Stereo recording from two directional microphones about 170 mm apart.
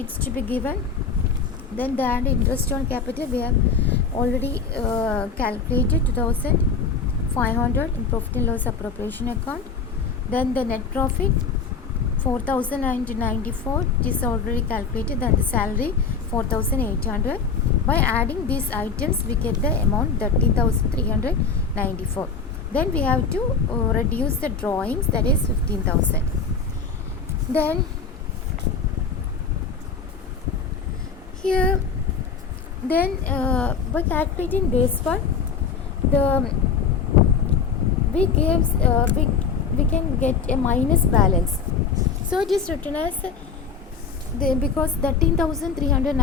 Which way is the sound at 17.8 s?
10° left (ahead or behind).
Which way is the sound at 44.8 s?
5° left (ahead or behind).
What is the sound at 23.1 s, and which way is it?
A woman's voice, 5° left (ahead or behind).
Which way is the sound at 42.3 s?
Centre (ahead or behind).